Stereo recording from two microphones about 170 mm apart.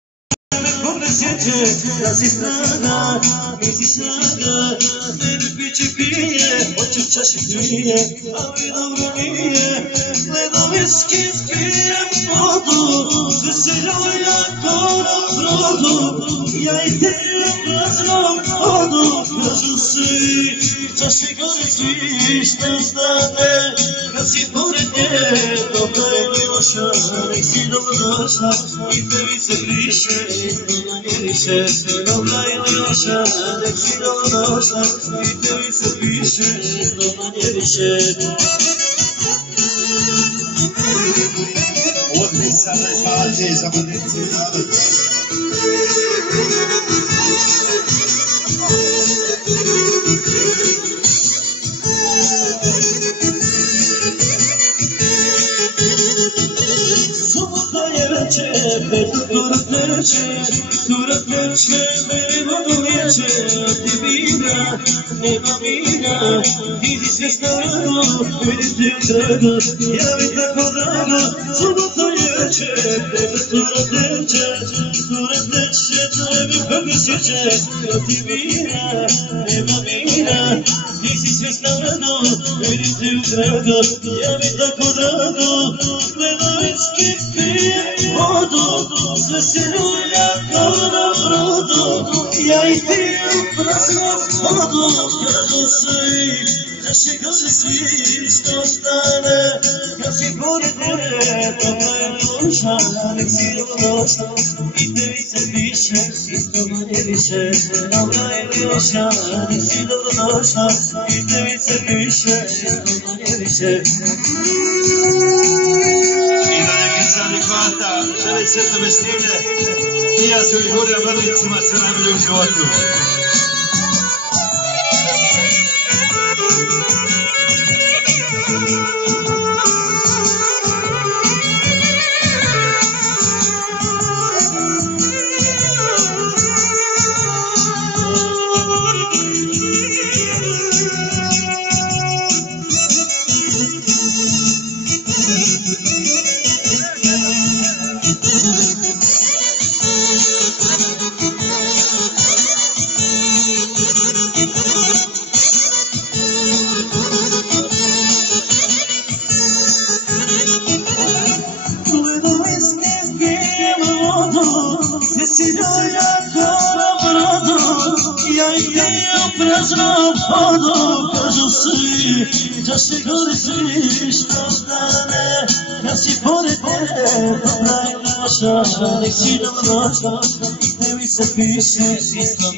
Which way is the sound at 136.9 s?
35° left (ahead or behind).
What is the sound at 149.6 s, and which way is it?
Music, 40° left (ahead or behind).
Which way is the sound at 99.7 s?
35° left (ahead or behind).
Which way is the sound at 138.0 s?
10° left (ahead or behind).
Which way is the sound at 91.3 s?
30° left (ahead or behind).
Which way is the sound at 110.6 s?
35° left (ahead or behind).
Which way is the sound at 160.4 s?
45° left (ahead or behind).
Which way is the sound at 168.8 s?
30° left (ahead or behind).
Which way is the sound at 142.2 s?
20° left (ahead or behind).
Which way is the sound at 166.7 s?
30° left (ahead or behind).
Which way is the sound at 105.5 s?
40° left (ahead or behind).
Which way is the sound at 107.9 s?
10° left (ahead or behind).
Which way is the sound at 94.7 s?
30° left (ahead or behind).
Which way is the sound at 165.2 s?
20° left (ahead or behind).